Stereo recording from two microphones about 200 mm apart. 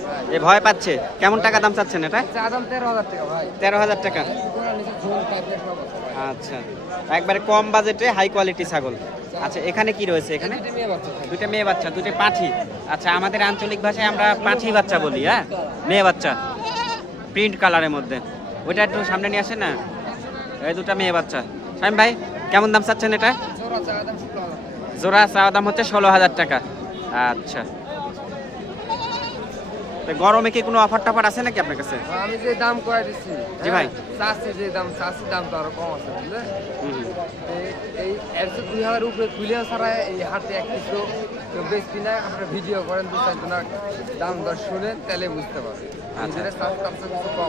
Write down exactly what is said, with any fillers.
এ ভয় পাচ্ছে। কেমন টাকা দাম চাচ্ছেন এটা? তেরো হাজার টাকা ভাই। তেরো হাজার টাকা। আচ্ছা, একবারে কম বাজেটে হাই কোয়ালিটি ছাগল। আচ্ছা, এখানে কি রয়েছে? এখানে দুইটা মেয়ে বাচ্চা, দুইটা পাঠি। আচ্ছা, আমাদের আঞ্চলিক ভাষায় আমরা পাঠি বাচ্চা বলি। হ্যাঁ, মেয়ে বাচ্চা প্রিন্ট কালারের মধ্যে। ওইটা একটু সামনে নিয়ে আসে না, এই দুটা মেয়ে বাচ্চা। শামিম ভাই, কেমন দাম চাচ্ছেন এটা? জোড়া চাওয়া দাম হচ্ছে ষোলো হাজার টাকা। আচ্ছা, গরমে কি কোনো অফার টফার আছে নাকি আপনার কাছে? আমি যে দাম কয়ে দিচ্ছি জি ভাই, চাষি যে দাম, চাষি দাম তো আরো কম আছে বুঝলে। এই একশো দুই হাজার উপরে তুলে ছাড়া এই হাটে এক কিছু বেশি না। আপনার ভিডিও করেন দু চারজন, দাম দর শুনেন তাহলে বুঝতে পারবেন। কম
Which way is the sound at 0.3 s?
Centre (ahead or behind).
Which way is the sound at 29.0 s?
30° left (ahead or behind).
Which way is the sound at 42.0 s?
10° right (ahead or behind).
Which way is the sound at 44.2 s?
5° right (ahead or behind).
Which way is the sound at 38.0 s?
10° right (ahead or behind).